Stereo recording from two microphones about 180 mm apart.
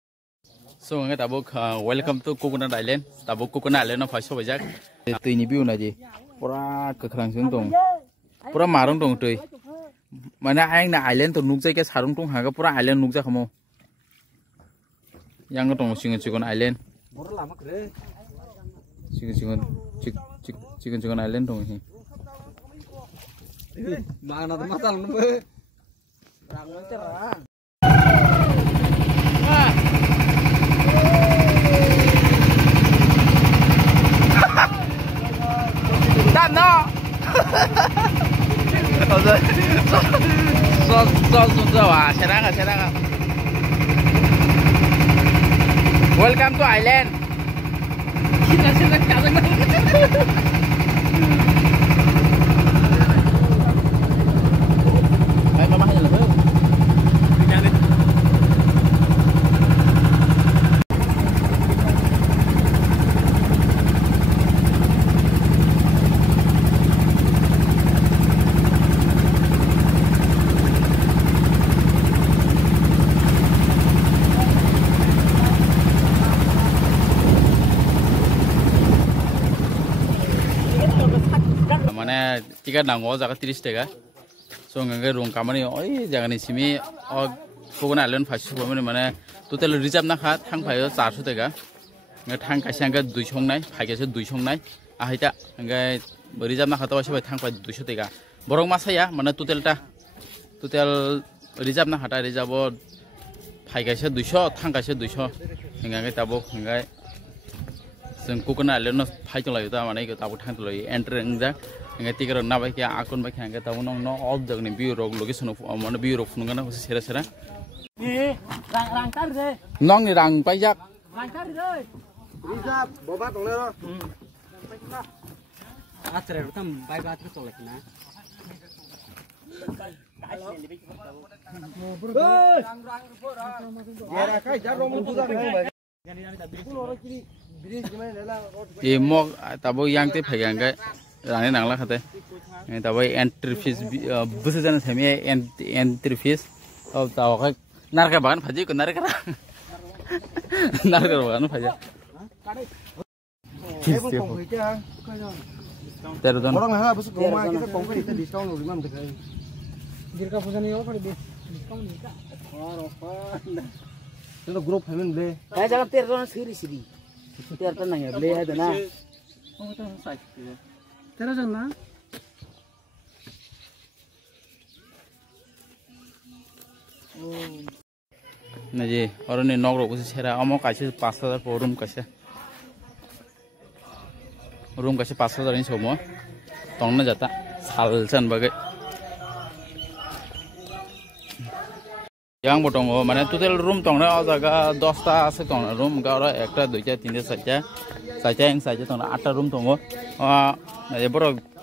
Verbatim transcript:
So ngay tabuk welcome to Coconut Island. Tabuk Coconut Island nó phải số bảy giác. Từ nhị view này gì? Pura cực hàng xuống tùng. Pura marong tùng tùy. Mà na anh na island tùng nung dây cái sarung tùng hàng cái pura island nung dây không mo. Yang cái tùng chicken chicken island. Chicken chicken chicken chicken chicken island tùng gì? Mà nó matal nó bê. Rang nó cerah. Đàn nó rồi do do do à xe đăng à xe đăng à welcome to Island kita sudah jalan hai mama hanya lebih jangan tiga nanggo jaga tiris tega, so nggak ruang kamar ni, oh jaga ni sini, oh Coconut Island fasih sebab ni mana, total reserve nak hat, hang fayo seratus tega, nggak hang kasih angka dua chong nai, fayo kasih dua chong nai, ah itu, nggak reserve nak hat awasnya fayo hang fayo dua chong tega, borong masa ya, mana total ta, total reserve nak hat reserve fayo kasih dua chong, hang kasih dua chong, nggak kita bok nggak, so Coconut Island no fayo tu lagi tu, mana itu tahu hang tu lagi, enter enggak. Nggak tiga orang naik ya akun baik yang kita tahu nong nong all the nih biru location mana biru nungan aku sih sera-sera. Rang rang tar deh. Nong ni rang pajak. Rang tar deh. Bisa bawa tolong lo. Acer itu kan baik acer tolak na. Rang rang ya kai jarum itu dah. Ini mau tahu yang tu pegang ke. Rani nangla kate, tapi entry fees besar jangan semi entry fees, oh tahu kan, narka bahan faji ko narka, narka bahan faji. Terus dan. Orang lah, besok rumah kita kongkong kita diskon loh, gimana kita? Jika pujan ini apa di diskon ni tak? Oh, apa? Itu grup family beli. Eh jangan terus orang siri siri, terus tenang ya beli ada na. Oh itu sakit. Terus jangan. Oh. Nanti orang ni nak rokok sihara, amal kasih पाँच हज़ार per room kasih. Room kasih पाँच हज़ार ini semua. Tongna jata, salsan bagai. Yang botong oh, mana total room tongna jaga दस टा से tongna room kau orang ekta, dua टा, tiga टा saja, saja yang saja tongna आठ टा room tongo. Ah, nanti baru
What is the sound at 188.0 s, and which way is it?
Speech, 10° left (ahead or behind).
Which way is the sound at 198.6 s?
10° right (ahead or behind).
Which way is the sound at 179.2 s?
Centre (ahead or behind).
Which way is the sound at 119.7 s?
20° left (ahead or behind).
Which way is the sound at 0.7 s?
Centre (ahead or behind).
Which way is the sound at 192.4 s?
Centre (ahead or behind).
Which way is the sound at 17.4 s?
55° left (ahead or behind).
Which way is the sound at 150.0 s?
15° left (ahead or behind).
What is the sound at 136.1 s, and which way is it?
Speech, 25° right (ahead or behind).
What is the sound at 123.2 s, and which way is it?
Speech, 10° right (ahead or behind).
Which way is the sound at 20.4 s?
25° left (ahead or behind).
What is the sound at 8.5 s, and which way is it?
A man's voice, 5° left (ahead or behind).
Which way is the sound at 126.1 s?
60° right (ahead or behind).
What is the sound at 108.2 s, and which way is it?
A man's voice, 5° left (ahead or behind).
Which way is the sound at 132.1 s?
60° right (ahead or behind).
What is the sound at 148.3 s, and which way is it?
Speech, centre (ahead or behind).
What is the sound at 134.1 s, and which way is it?
Speech, 80° right.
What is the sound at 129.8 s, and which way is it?
Speech, 55° right (ahead or behind).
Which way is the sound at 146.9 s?
20° left (ahead or behind).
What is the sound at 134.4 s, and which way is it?
Speech, 80° right.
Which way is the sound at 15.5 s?
Centre (ahead or behind).